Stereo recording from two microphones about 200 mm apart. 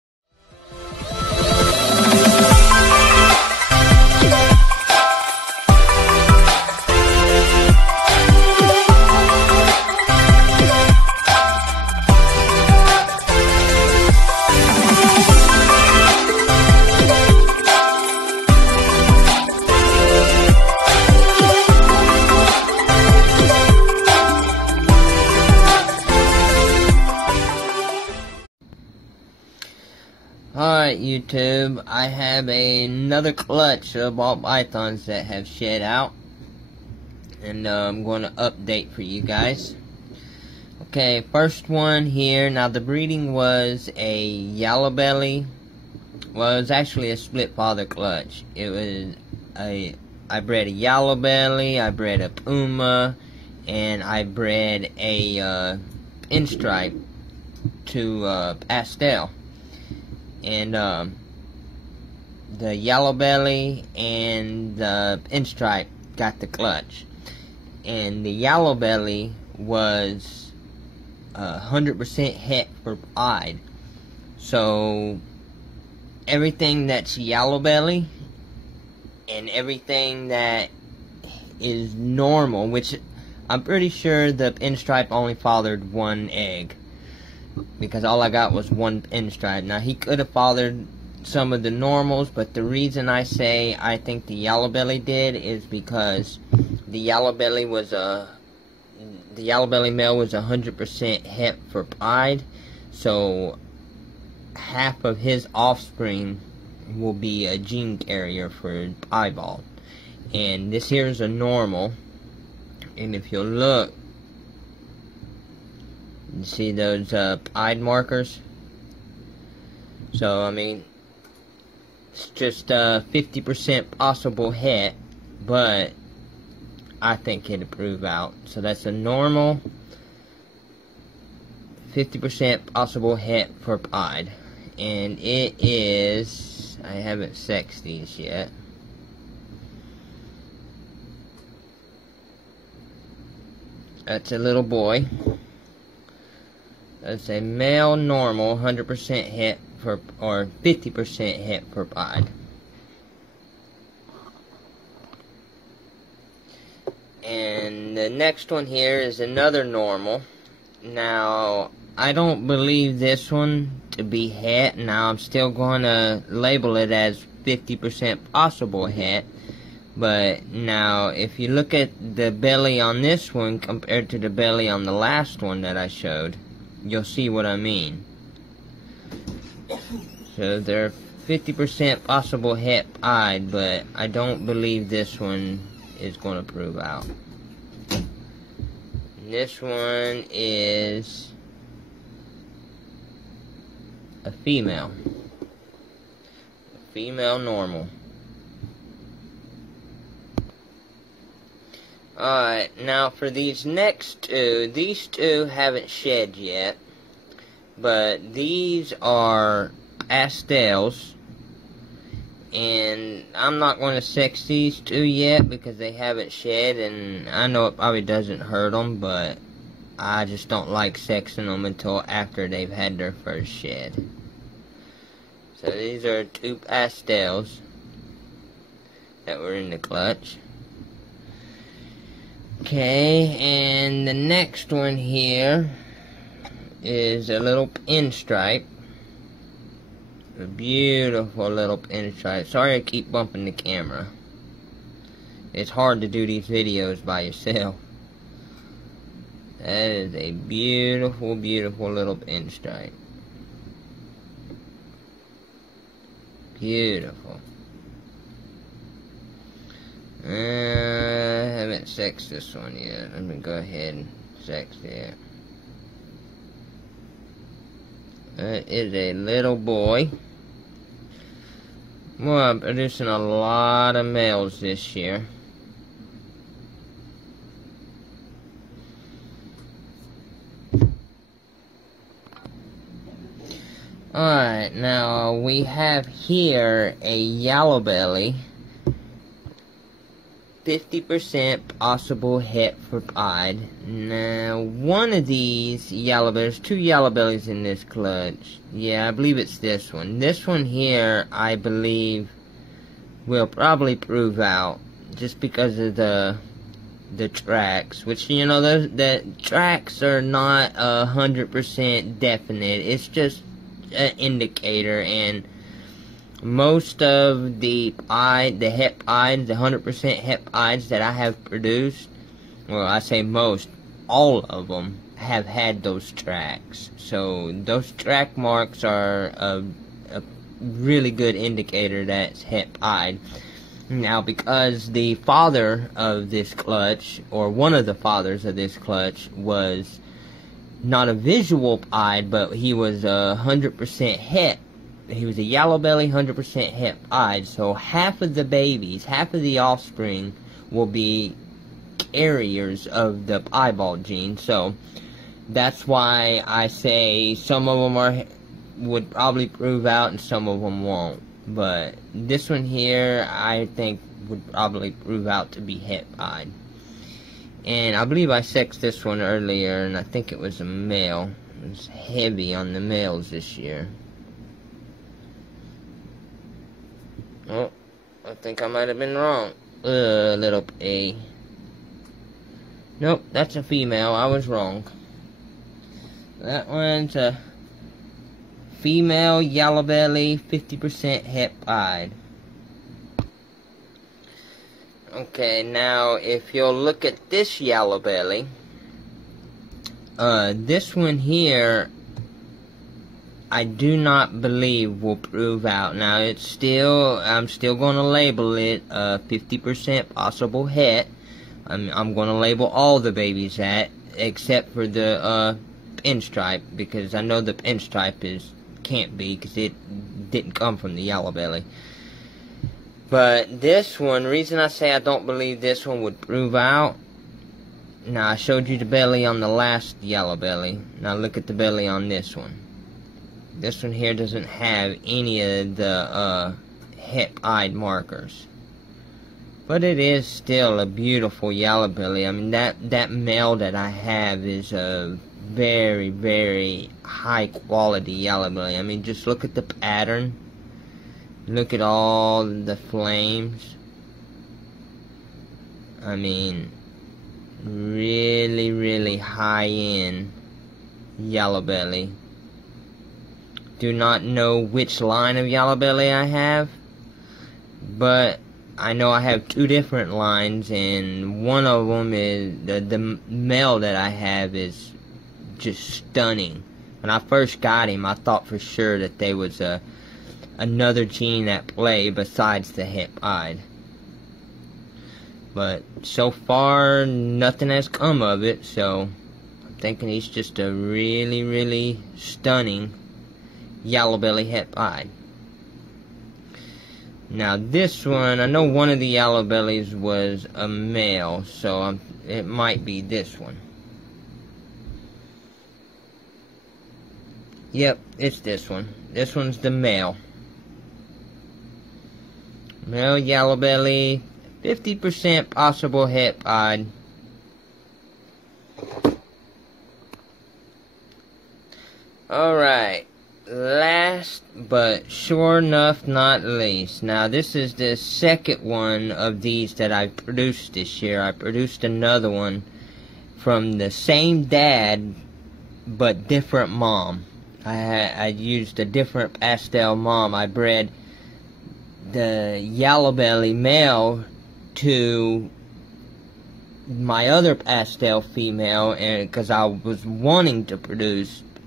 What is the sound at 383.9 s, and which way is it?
Speech, 5° right (ahead or behind).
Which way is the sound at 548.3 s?
15° left (ahead or behind).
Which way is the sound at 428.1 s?
5° right (ahead or behind).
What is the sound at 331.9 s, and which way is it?
A man's voice, 10° right (ahead or behind).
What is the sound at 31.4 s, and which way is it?
Speech, 5° right (ahead or behind).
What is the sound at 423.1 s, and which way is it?
Speech, centre (ahead or behind).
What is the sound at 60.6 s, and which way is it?
Speech, 5° right (ahead or behind).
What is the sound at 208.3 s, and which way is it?
Speech, 20° left (ahead or behind).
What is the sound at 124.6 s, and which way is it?
Speech, 20° left (ahead or behind).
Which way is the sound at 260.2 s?
5° right (ahead or behind).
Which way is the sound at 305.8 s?
20° right (ahead or behind).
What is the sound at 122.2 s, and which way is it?
Speech, 15° left (ahead or behind).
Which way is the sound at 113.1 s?
5° right (ahead or behind).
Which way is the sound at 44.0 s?
25° left (ahead or behind).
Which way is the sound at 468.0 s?
5° right (ahead or behind).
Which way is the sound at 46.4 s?
Centre (ahead or behind).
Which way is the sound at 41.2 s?
Centre (ahead or behind).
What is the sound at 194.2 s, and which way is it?
Speech, centre (ahead or behind).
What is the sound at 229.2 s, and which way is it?
A man's voice, centre (ahead or behind).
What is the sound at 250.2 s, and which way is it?
Speech, 25° left (ahead or behind).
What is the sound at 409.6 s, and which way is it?
Speech, centre (ahead or behind).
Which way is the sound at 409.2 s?
25° left (ahead or behind).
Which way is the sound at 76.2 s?
Centre (ahead or behind).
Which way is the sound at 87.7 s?
Centre (ahead or behind).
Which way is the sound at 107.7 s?
5° right (ahead or behind).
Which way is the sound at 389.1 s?
5° right (ahead or behind).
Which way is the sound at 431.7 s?
5° right (ahead or behind).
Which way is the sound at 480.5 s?
Centre (ahead or behind).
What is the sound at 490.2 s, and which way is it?
Speech, centre (ahead or behind).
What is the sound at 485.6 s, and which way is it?
Speech, centre (ahead or behind).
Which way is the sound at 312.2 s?
10° right (ahead or behind).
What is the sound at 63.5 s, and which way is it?
Mantra, 20° left (ahead or behind).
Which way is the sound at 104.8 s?
5° right (ahead or behind).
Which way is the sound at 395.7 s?
5° right (ahead or behind).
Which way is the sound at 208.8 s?
Centre (ahead or behind).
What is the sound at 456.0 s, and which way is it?
Speech, 5° right (ahead or behind).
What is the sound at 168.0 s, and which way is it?
Speech, centre (ahead or behind).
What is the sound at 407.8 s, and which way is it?
Speech, 5° right (ahead or behind).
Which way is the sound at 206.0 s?
20° left (ahead or behind).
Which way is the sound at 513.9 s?
20° left (ahead or behind).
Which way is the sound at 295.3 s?
20° left (ahead or behind).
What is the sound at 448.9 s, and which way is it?
Speech, 20° left (ahead or behind).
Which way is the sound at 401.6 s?
Centre (ahead or behind).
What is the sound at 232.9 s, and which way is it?
A man's voice, centre (ahead or behind).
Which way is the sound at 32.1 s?
20° left (ahead or behind).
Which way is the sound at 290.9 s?
Centre (ahead or behind).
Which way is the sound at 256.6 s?
20° left (ahead or behind).